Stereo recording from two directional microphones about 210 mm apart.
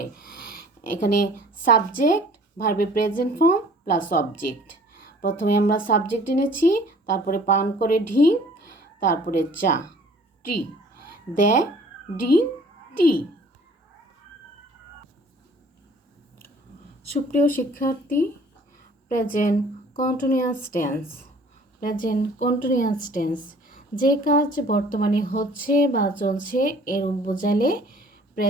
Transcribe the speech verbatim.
এখানে সাবজেক্ট ভার্বের present form plus object. প্রথমে আমরা সাবজেক্ট এনেছি, তারপরে পান করে ঢিং, তারপরে চা টি, দে ডিং টি। সুপ্রিয় শিক্ষার্থী, present continuous tense. Present continuous tense যে কাজ বর্তমানে হচ্ছে বা চলছে এর বোঝালে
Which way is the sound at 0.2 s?
45° left (ahead or behind).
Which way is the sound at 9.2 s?
40° left (ahead or behind).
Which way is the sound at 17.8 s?
45° left (ahead or behind).